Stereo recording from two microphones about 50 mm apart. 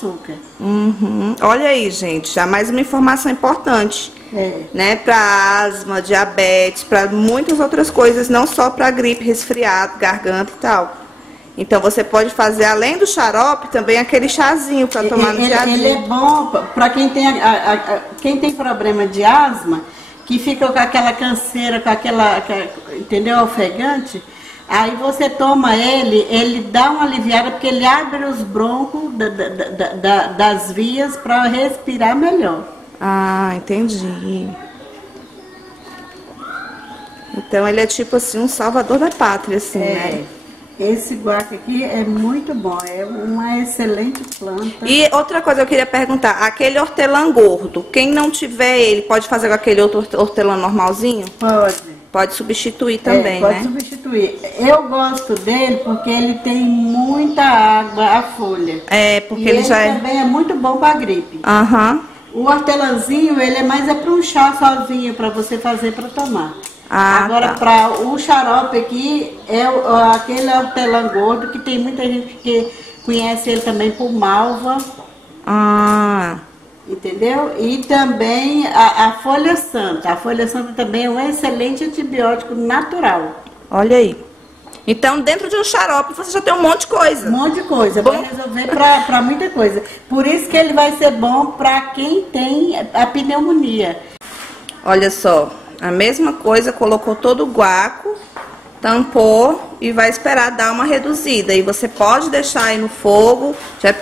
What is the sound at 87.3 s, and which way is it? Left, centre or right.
A woman's voice, right.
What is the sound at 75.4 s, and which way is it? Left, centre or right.
A woman's voice, centre.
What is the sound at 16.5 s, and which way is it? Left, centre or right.
A woman's voice, centre.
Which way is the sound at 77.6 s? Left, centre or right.
Centre.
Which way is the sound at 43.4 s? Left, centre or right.
Right.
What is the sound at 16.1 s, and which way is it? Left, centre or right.
Speech, right.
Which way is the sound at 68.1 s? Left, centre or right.
Centre.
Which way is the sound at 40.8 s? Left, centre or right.
Right.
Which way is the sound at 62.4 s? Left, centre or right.
Centre.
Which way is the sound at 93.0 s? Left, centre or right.
Centre.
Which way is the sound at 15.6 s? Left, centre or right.
Right.